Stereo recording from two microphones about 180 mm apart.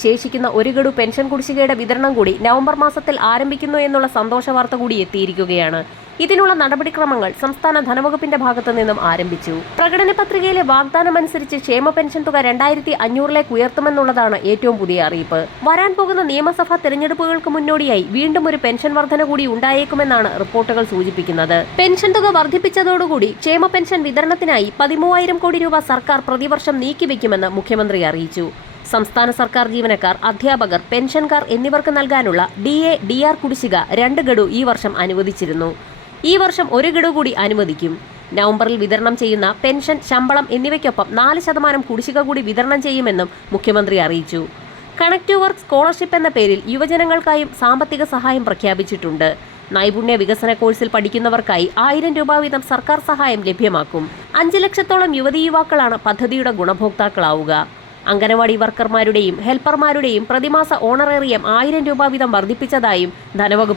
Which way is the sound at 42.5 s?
30° left (ahead or behind).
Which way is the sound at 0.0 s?
25° left (ahead or behind).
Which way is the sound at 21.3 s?
25° left (ahead or behind).